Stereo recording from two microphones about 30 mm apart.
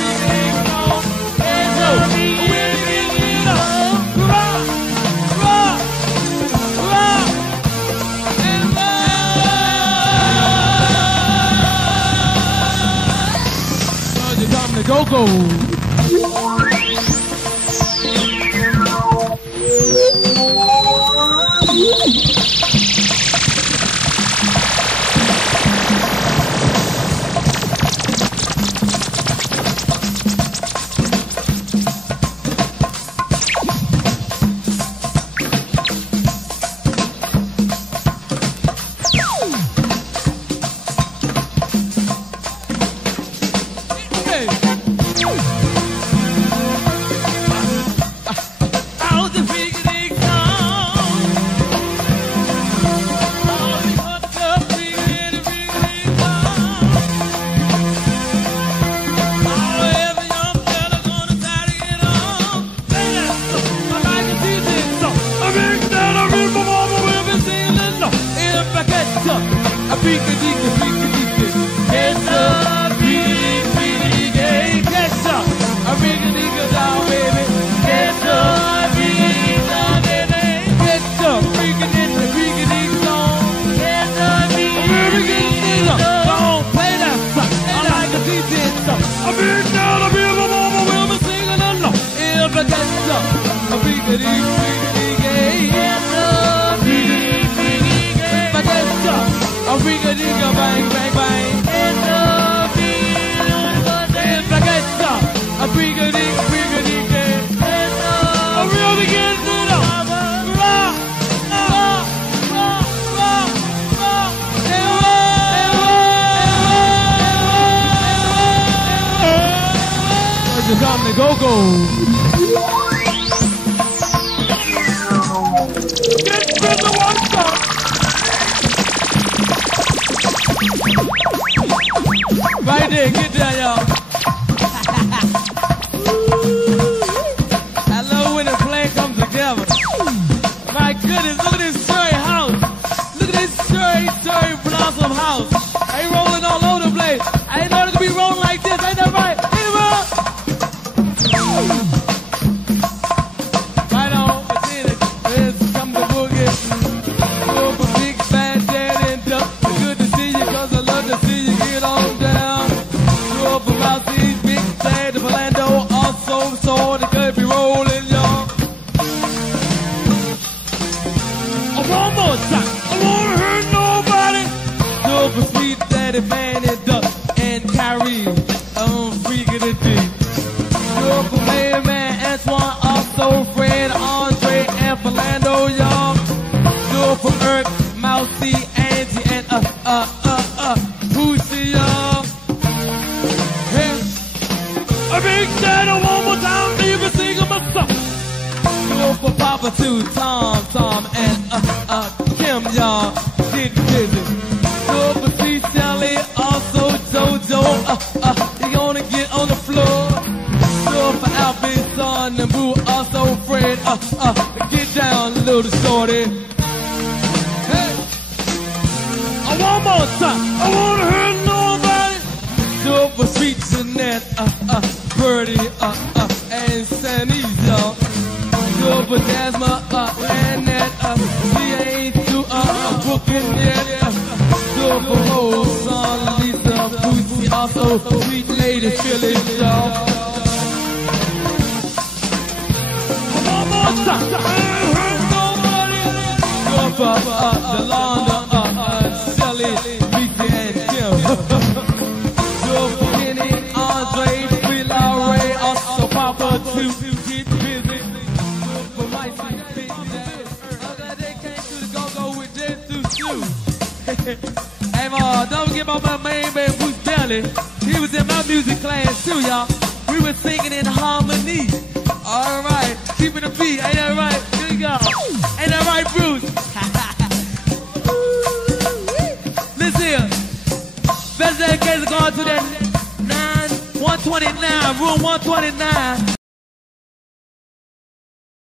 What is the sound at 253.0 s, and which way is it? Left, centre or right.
Music, left.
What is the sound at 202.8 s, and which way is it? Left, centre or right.
Music, left.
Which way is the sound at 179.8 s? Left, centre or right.
Left.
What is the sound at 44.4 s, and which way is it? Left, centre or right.
Music, left.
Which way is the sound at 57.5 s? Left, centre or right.
Left.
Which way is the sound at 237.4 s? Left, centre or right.
Left.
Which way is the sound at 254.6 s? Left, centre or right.
Left.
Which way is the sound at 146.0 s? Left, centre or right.
Left.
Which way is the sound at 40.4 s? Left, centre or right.
Left.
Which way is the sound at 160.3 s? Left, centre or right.
Left.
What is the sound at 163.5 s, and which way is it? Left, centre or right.
Music, left.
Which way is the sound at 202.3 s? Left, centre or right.
Left.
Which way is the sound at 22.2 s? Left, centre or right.
Left.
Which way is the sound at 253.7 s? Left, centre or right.
Left.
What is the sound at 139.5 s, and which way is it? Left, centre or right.
Music, left.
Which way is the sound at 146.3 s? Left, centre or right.
Left.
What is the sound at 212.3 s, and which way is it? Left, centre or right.
Music, left.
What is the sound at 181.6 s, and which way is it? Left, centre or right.
Music, left.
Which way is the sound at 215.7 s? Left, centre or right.
Left.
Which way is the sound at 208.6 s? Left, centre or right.
Left.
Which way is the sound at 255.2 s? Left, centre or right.
Left.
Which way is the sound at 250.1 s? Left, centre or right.
Left.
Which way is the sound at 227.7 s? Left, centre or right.
Left.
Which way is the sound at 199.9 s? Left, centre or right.
Left.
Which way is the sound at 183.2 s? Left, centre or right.
Left.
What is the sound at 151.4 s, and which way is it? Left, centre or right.
Music, centre.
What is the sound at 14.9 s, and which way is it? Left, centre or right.
Music, left.